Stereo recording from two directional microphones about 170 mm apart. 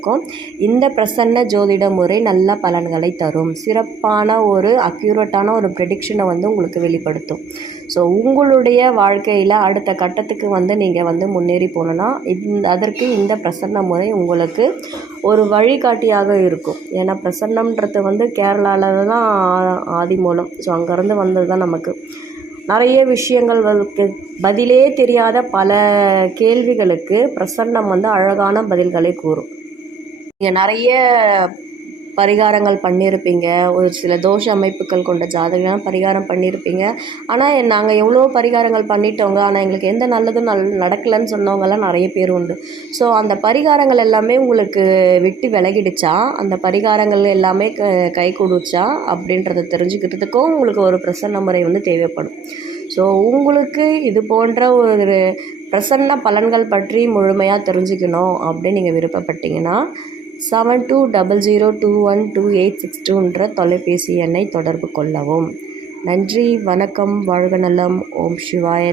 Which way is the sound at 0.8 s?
30° right (ahead or behind).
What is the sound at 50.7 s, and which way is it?
Speech, 15° right (ahead or behind).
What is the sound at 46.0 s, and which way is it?
Speech, 30° right (ahead or behind).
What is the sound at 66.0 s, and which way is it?
Speech, 30° right (ahead or behind).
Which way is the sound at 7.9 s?
30° right (ahead or behind).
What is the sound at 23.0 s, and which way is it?
Speech, 15° right (ahead or behind).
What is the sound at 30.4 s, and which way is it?
Speech, 30° right (ahead or behind).